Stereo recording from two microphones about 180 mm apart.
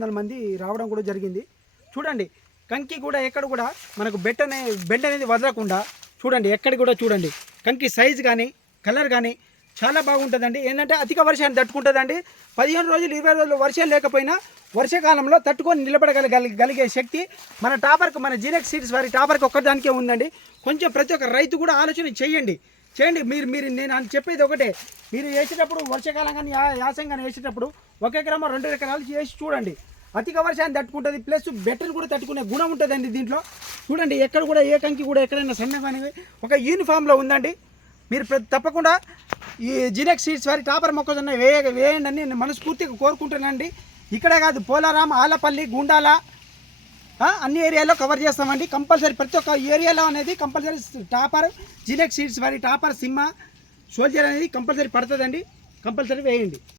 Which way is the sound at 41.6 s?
10° right (ahead or behind).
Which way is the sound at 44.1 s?
20° right (ahead or behind).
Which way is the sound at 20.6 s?
45° left (ahead or behind).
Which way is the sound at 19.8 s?
20° left (ahead or behind).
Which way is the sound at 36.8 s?
35° right (ahead or behind).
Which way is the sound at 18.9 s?
10° right (ahead or behind).